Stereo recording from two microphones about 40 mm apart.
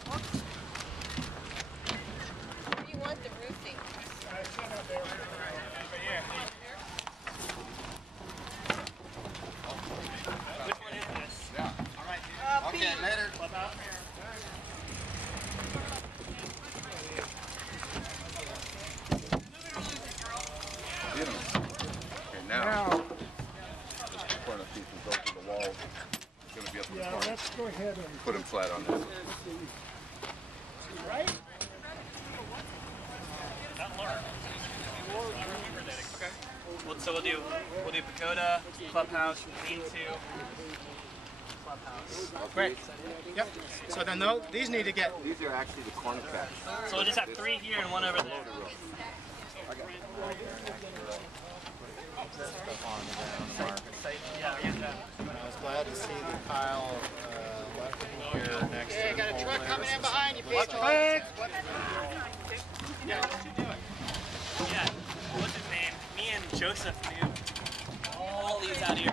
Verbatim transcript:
Where do you want the roofing? Uh, it's not up there. But yeah. Which one is this? Yeah. All right, dude. Uh, okay, B. Later. What about here? Okay, now, now. Just in front of people, go to the wall. It's going to be up in the yeah, front. Let's go ahead and put him flat on that. Right? That learned. Okay. Well, so we'll do we'll do pagoda, clubhouse, lean-to, clubhouse. Great. Yep. So then no, these need to get. These are actually the corner caps. So we'll just have three here and one over there. I got it. I was glad to see that Kyle uh, left here next yeah, to the got a truck coming in behind you, Pete. Yeah, what you doing? Yeah, what's his name? Me and Joseph knew all these out here.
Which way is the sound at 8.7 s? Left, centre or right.
Centre.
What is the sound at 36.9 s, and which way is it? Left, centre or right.
Speech, centre.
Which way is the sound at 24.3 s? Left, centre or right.
Left.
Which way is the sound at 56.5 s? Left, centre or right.
Centre.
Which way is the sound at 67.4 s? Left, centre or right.
Centre.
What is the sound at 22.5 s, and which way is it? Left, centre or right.
Vehicle, left.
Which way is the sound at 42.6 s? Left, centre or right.
Centre.